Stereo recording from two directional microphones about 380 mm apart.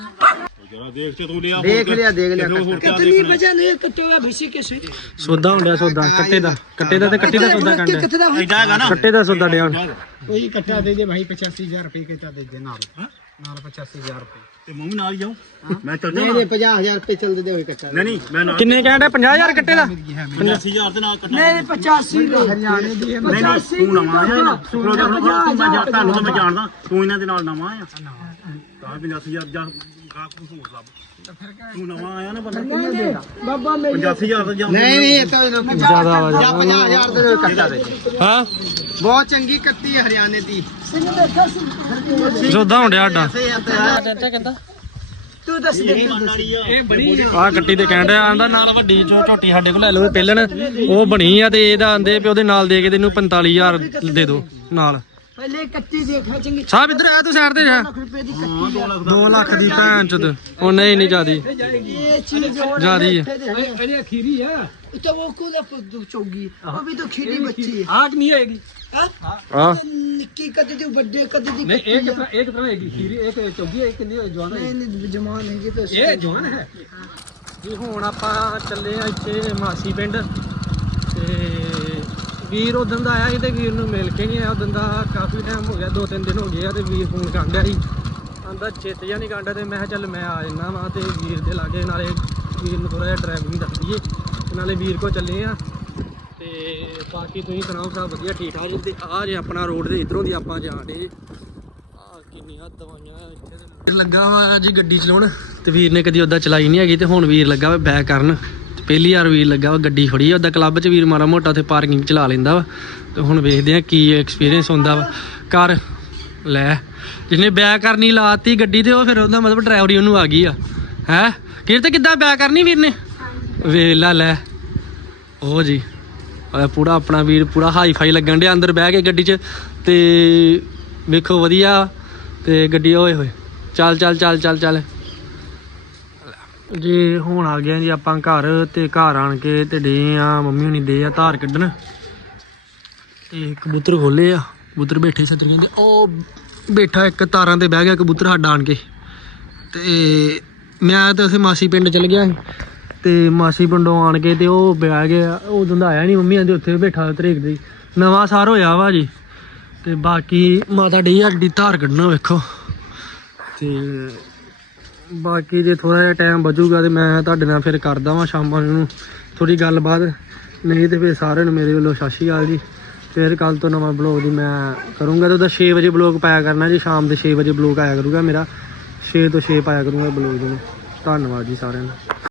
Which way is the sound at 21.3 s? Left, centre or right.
Centre.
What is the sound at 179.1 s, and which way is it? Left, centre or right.
Speech, centre.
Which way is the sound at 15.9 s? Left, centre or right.
Centre.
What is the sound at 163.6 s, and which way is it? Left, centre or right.
Speech, right.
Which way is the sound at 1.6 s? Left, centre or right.
Centre.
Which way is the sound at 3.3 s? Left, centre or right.
Left.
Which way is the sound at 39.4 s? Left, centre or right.
Left.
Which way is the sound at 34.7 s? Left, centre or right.
Right.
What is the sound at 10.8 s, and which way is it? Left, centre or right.
Speech, left.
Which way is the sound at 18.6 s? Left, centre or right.
Centre.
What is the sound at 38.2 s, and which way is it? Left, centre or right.
Speech, centre.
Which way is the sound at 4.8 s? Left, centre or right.
Centre.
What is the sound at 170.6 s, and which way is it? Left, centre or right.
Speech, right.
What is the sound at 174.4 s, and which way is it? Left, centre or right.
Speech, centre.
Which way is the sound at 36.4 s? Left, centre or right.
Centre.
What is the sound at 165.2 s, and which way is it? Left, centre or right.
A man's voice, centre.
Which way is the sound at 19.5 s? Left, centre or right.
Centre.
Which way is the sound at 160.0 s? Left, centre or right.
Centre.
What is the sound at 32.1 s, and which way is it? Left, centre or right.
A man's voice, centre.